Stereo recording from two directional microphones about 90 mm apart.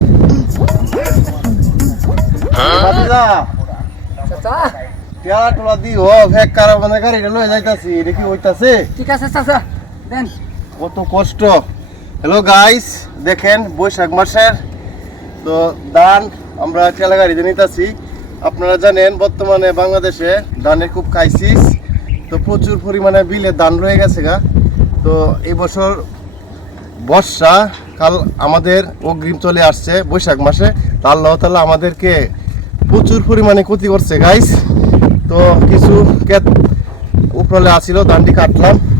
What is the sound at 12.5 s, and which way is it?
Speech, 40° left (ahead or behind).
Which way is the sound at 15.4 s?
55° left (ahead or behind).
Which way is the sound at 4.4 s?
40° left (ahead or behind).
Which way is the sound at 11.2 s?
70° left (ahead or behind).